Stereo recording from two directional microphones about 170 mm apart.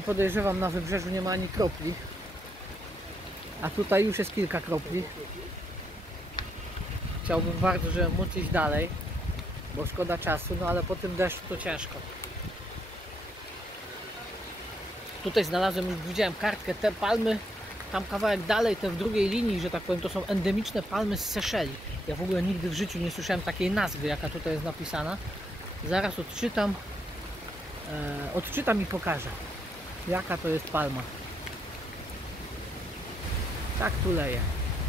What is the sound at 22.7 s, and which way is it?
Speech, centre (ahead or behind).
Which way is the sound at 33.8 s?
15° right (ahead or behind).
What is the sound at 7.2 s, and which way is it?
Speech, 5° right (ahead or behind).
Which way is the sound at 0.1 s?
15° right (ahead or behind).